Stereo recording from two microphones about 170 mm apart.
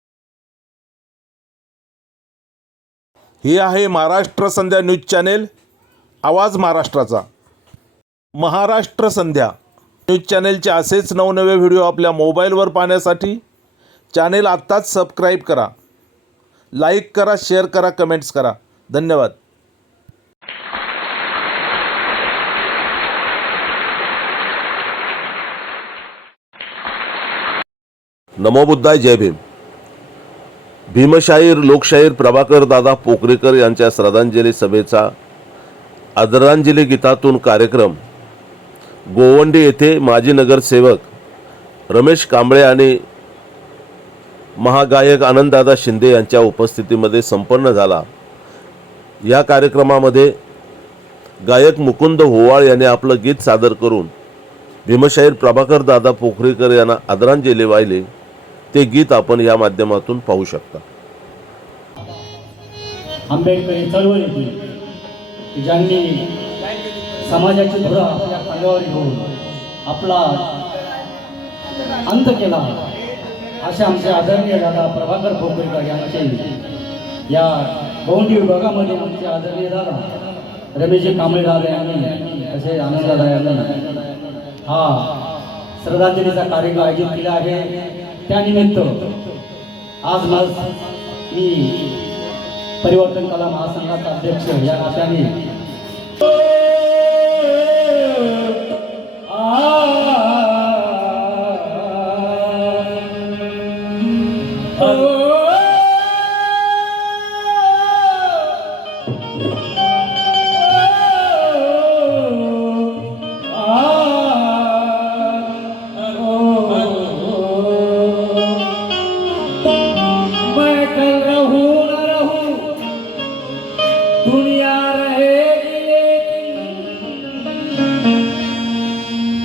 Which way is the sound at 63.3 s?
35° left (ahead or behind).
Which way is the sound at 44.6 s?
15° right (ahead or behind).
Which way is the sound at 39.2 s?
10° right (ahead or behind).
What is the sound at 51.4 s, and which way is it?
A man's voice, 15° right (ahead or behind).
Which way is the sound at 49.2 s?
15° right (ahead or behind).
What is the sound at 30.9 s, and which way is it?
A man's voice, 15° right (ahead or behind).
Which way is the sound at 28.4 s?
20° right (ahead or behind).